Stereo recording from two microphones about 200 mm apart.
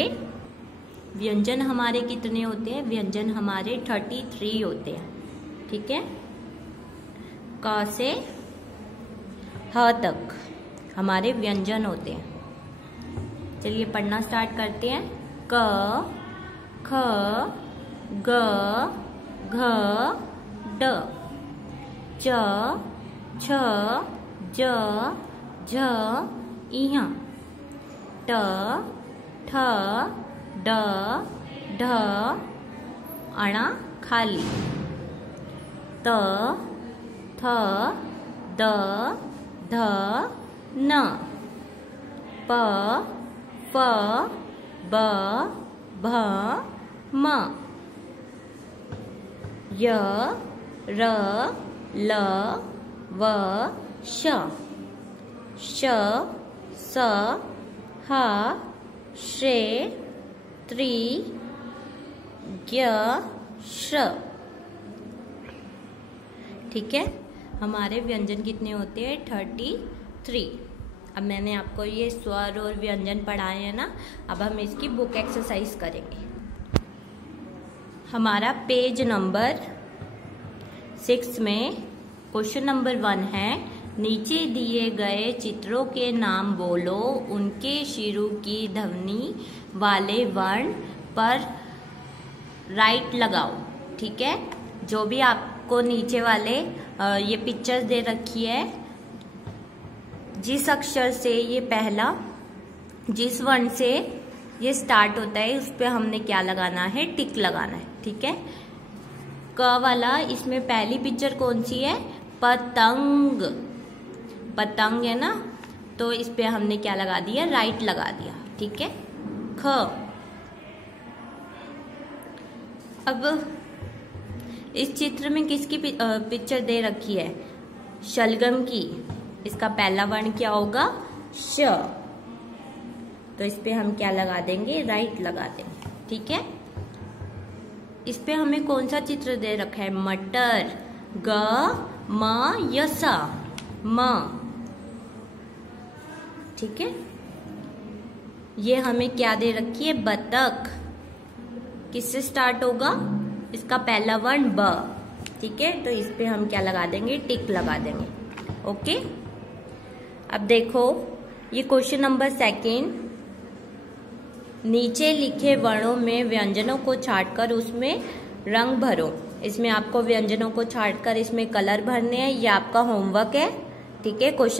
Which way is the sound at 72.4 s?
Centre (ahead or behind).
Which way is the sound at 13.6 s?
10° left (ahead or behind).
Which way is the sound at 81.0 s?
Centre (ahead or behind).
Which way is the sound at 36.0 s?
10° left (ahead or behind).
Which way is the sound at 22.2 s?
10° left (ahead or behind).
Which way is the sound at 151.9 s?
Centre (ahead or behind).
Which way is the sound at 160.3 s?
5° left (ahead or behind).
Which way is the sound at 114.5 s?
Centre (ahead or behind).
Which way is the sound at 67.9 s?
5° left (ahead or behind).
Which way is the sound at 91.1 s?
Centre (ahead or behind).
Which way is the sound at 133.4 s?
10° left (ahead or behind).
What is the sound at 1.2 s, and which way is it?
A woman's voice, centre (ahead or behind).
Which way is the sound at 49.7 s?
5° left (ahead or behind).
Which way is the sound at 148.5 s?
Centre (ahead or behind).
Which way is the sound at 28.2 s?
10° left (ahead or behind).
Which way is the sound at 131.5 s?
15° left (ahead or behind).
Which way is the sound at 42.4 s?
10° left (ahead or behind).